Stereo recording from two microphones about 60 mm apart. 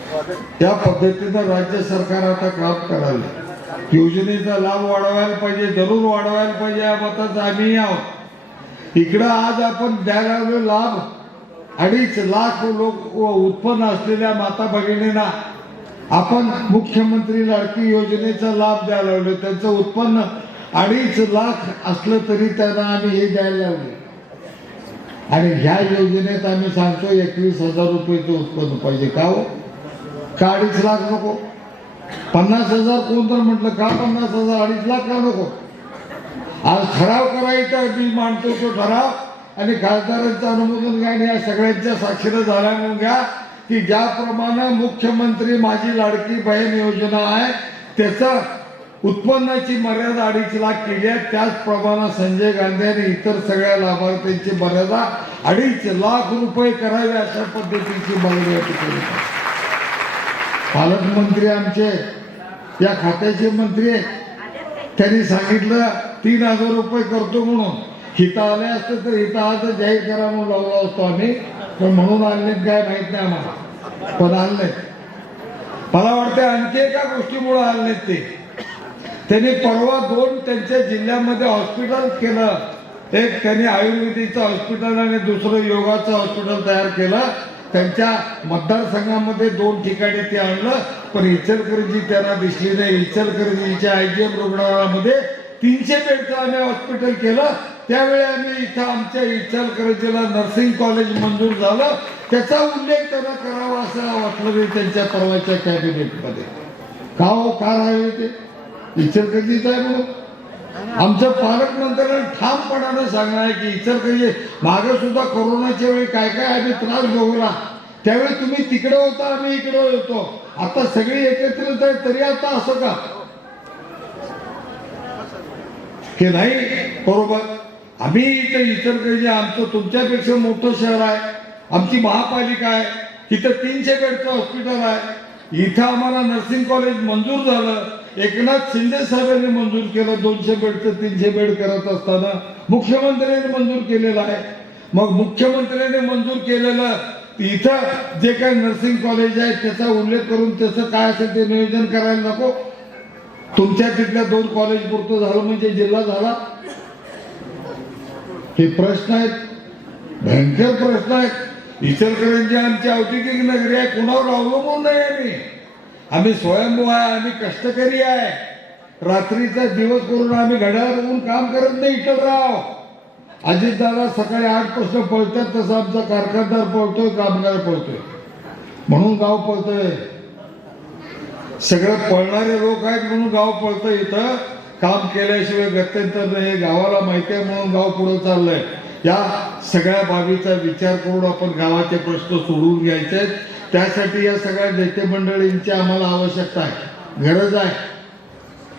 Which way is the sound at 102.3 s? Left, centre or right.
Left.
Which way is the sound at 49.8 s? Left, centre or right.
Left.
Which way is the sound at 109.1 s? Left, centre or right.
Left.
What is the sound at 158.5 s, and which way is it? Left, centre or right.
Speech, left.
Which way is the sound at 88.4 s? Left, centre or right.
Left.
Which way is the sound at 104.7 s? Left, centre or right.
Left.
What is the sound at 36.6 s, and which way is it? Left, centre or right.
A man's voice, left.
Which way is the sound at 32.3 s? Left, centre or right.
Left.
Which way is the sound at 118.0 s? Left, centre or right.
Left.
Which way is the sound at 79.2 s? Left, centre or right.
Left.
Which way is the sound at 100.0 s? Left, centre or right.
Left.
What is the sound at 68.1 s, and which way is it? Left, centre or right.
Speech, left.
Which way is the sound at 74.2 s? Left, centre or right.
Left.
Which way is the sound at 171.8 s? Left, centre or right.
Left.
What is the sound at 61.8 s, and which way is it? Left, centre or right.
A man's voice, left.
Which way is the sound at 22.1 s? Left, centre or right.
Left.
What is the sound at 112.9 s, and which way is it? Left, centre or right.
A man's voice, left.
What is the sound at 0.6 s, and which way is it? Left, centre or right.
A man's voice, left.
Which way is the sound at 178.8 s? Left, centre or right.
Left.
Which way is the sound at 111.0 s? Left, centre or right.
Left.